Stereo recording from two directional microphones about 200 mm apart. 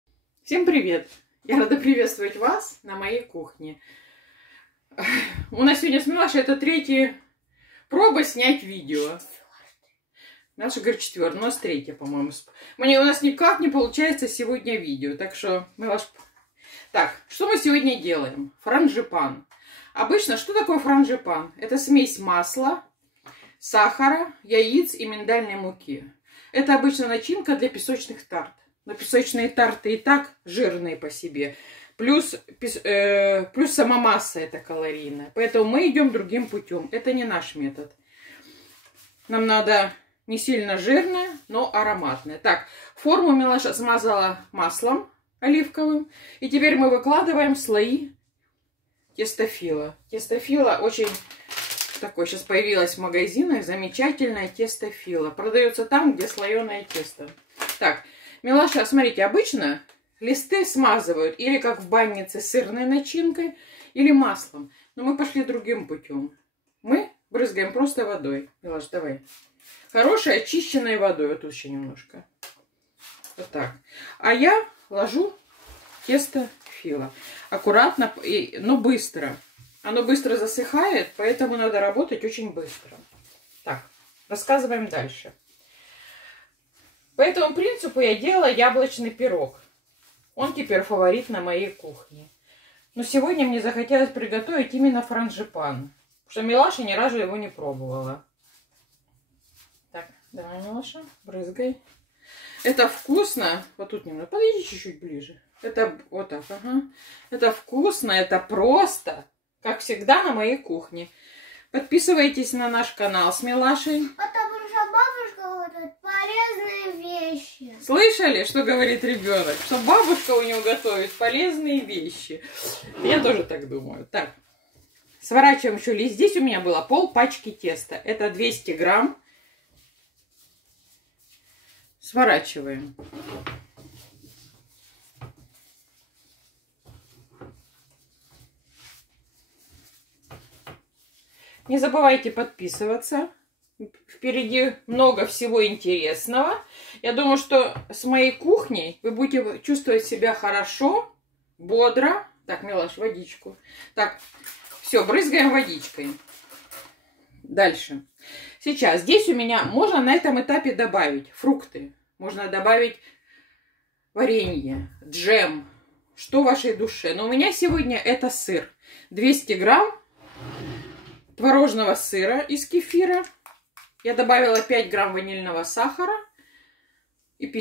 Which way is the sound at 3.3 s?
45° left (ahead or behind).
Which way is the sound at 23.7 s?
50° left (ahead or behind).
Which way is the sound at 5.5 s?
50° left (ahead or behind).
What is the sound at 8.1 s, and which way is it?
Speech, 50° left (ahead or behind).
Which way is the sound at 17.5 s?
50° left (ahead or behind).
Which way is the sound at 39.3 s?
50° left (ahead or behind).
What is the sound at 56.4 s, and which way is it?
Speech, 25° left (ahead or behind).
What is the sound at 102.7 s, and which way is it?
Speech, 55° left (ahead or behind).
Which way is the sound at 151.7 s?
50° left (ahead or behind).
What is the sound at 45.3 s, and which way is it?
A woman's voice, 55° left (ahead or behind).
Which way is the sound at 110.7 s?
45° left (ahead or behind).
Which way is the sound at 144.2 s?
40° left (ahead or behind).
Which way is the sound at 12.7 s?
50° left (ahead or behind).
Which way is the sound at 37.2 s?
50° left (ahead or behind).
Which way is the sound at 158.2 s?
45° left (ahead or behind).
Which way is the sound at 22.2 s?
50° left (ahead or behind).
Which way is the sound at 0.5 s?
35° left (ahead or behind).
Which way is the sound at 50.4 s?
45° left (ahead or behind).